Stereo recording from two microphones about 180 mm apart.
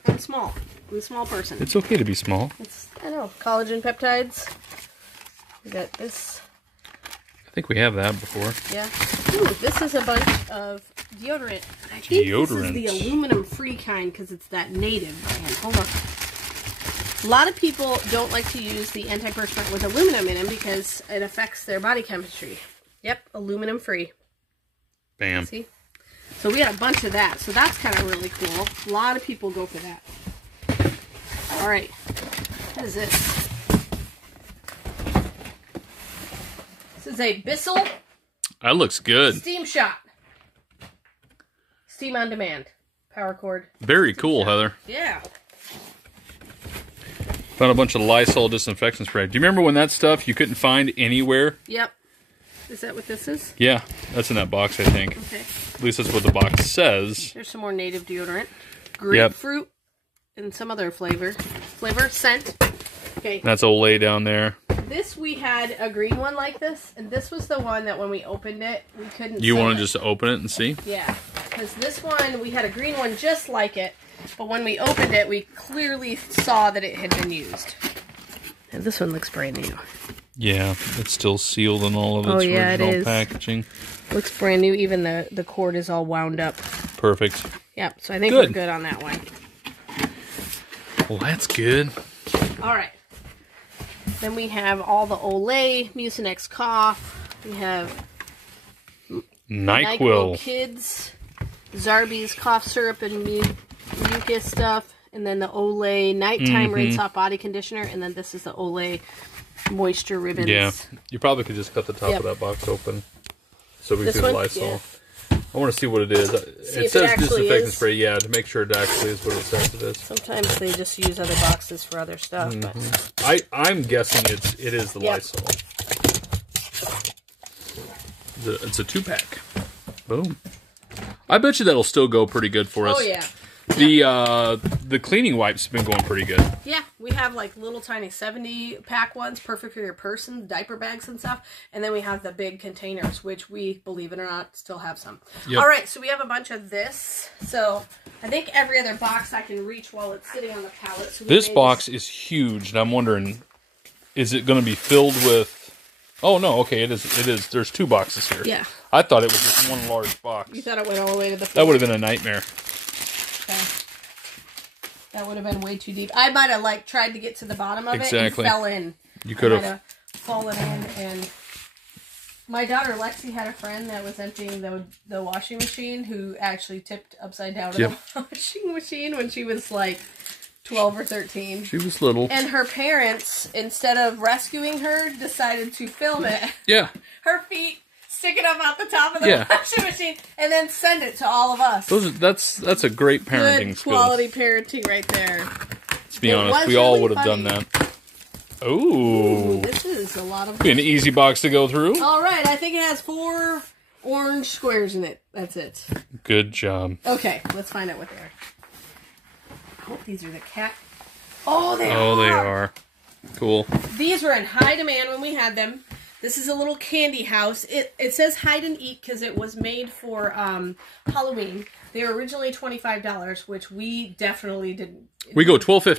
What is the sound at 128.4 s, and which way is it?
Speech, centre (ahead or behind).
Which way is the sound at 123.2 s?
10° left (ahead or behind).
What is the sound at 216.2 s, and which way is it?
A woman's voice, 50° right (ahead or behind).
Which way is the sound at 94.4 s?
Centre (ahead or behind).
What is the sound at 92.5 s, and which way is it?
Speech, 25° right (ahead or behind).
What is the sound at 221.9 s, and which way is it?
Speech, 15° right (ahead or behind).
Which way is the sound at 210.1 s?
15° right (ahead or behind).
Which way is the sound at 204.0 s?
25° right (ahead or behind).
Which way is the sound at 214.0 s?
20° right (ahead or behind).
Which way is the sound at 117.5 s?
5° left (ahead or behind).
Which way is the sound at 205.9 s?
10° right (ahead or behind).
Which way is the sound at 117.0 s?
10° right (ahead or behind).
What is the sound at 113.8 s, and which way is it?
Speech, 10° left (ahead or behind).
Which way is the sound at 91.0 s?
5° right (ahead or behind).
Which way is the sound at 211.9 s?
Centre (ahead or behind).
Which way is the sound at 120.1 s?
20° right (ahead or behind).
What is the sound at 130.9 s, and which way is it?
Speech, centre (ahead or behind).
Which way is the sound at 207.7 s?
15° right (ahead or behind).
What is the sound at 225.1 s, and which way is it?
Speech, centre (ahead or behind).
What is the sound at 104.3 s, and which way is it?
Speech, 5° left (ahead or behind).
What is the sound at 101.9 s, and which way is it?
Speech, 10° left (ahead or behind).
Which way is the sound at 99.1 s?
5° left (ahead or behind).